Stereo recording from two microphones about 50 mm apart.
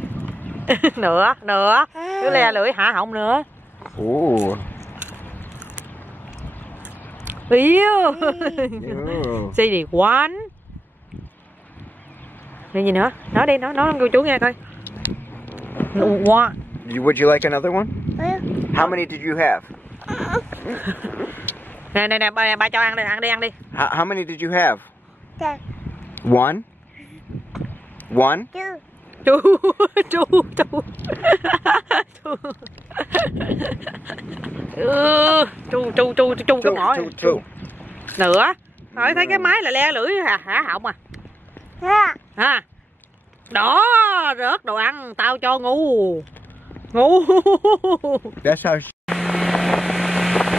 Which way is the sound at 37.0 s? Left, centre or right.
Left.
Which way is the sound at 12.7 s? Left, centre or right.
Right.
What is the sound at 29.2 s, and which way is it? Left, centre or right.
Speech, right.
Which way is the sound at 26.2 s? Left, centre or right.
Left.